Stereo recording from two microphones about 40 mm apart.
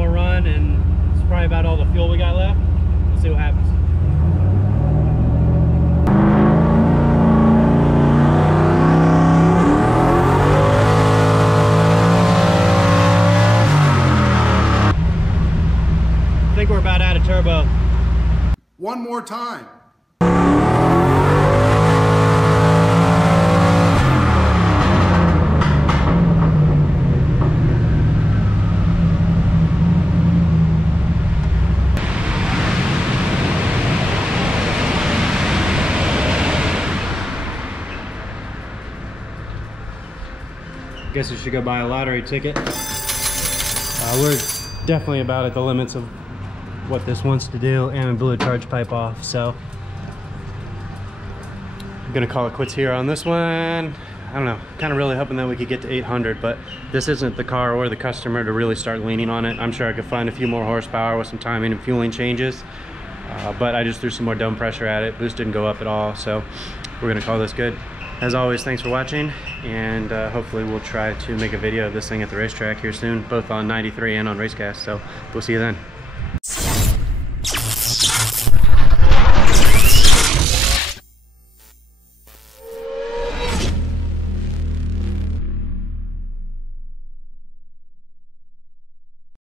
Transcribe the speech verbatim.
run, and it's probably about all the fuel we got left. We'll see what happens. I think we're about out of turbo. One more time. Guess we should go buy a lottery ticket. Uh, we're definitely about at the limits of what this wants to do, and we blew a charge pipe off, so I'm gonna call it quits here on this one. I don't know, kind of really hoping that we could get to eight hundred, but this isn't the car or the customer to really start leaning on it. I'm sure I could find a few more horsepower with some timing and fueling changes, uh, but I just threw some more dome pressure at it. Boost didn't go up at all, so we're gonna call this good. As always, thanks for watching, and uh, hopefully we'll try to make a video of this thing at the racetrack here soon, both on ninety-three and on Racecast, so we'll see you then.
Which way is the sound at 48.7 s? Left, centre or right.
Centre.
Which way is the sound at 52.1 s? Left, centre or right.
Centre.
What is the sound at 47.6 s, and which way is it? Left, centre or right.
Speech, right.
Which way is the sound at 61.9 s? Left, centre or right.
Centre.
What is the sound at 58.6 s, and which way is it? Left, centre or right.
Speech, centre.